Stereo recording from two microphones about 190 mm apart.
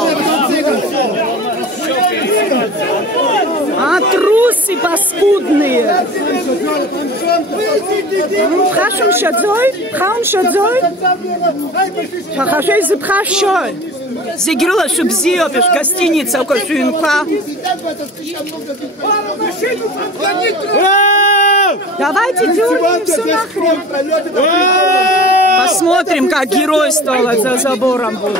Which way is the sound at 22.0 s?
Centre (ahead or behind).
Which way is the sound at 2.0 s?
60° left (ahead or behind).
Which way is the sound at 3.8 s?
5° right (ahead or behind).